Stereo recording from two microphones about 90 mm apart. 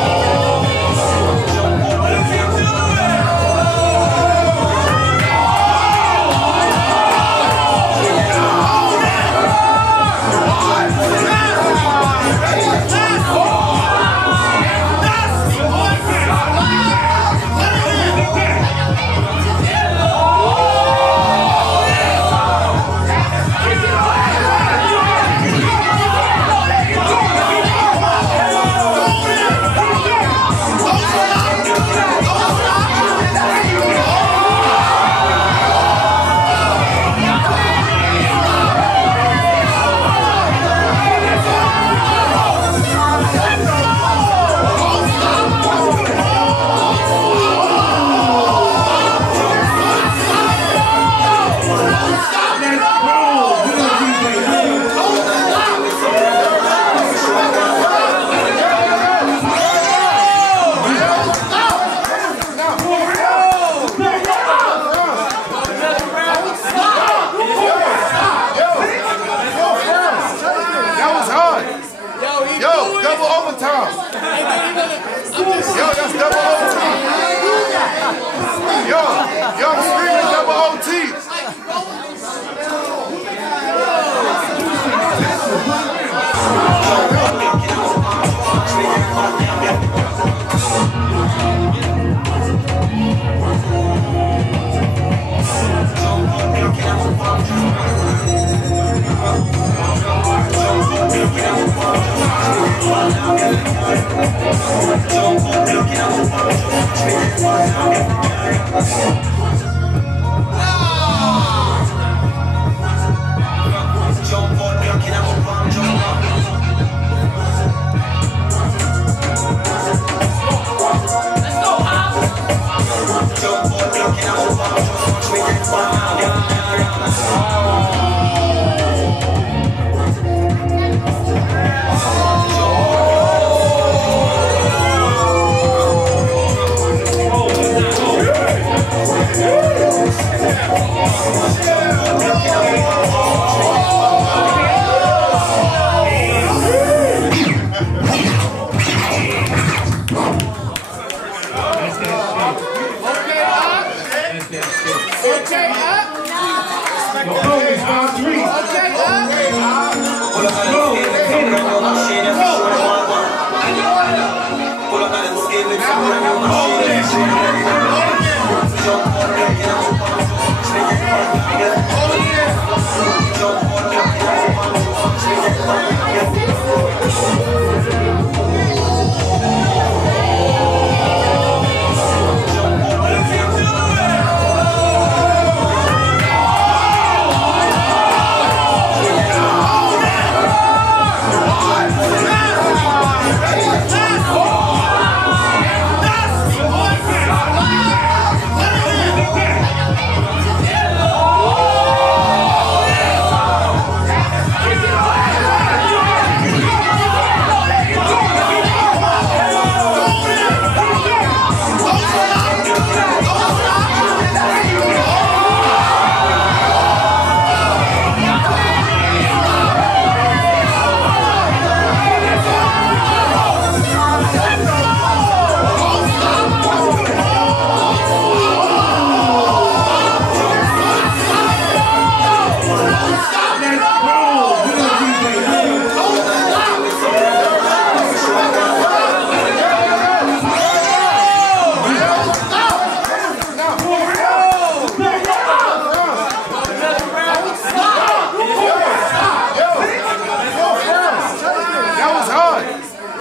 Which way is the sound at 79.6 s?
Centre (ahead or behind).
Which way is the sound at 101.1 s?
5° right (ahead or behind).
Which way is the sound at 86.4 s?
Centre (ahead or behind).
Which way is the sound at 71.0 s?
Centre (ahead or behind).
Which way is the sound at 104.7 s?
10° right (ahead or behind).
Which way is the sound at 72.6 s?
Centre (ahead or behind).